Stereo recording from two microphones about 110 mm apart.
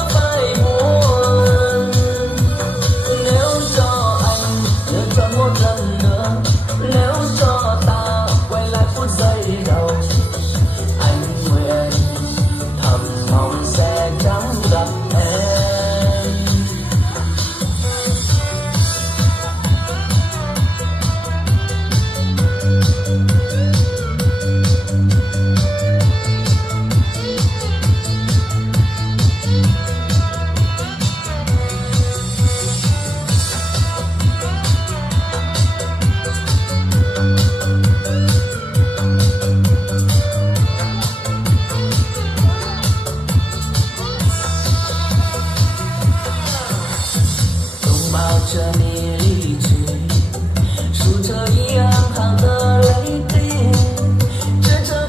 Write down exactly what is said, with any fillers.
phai buồn. Nếu cho anh lựa chọn một lần nữa, nếu cho ta quay lại phút giây đầu, anh nguyện thầm mong sẽ chẳng gặp em.着你离去，数着一行行的泪滴，真正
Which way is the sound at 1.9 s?
55° left (ahead or behind).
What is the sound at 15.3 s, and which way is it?
Music, 15° left (ahead or behind).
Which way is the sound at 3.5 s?
15° left (ahead or behind).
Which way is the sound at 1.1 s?
15° left (ahead or behind).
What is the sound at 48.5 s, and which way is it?
Music, 10° left (ahead or behind).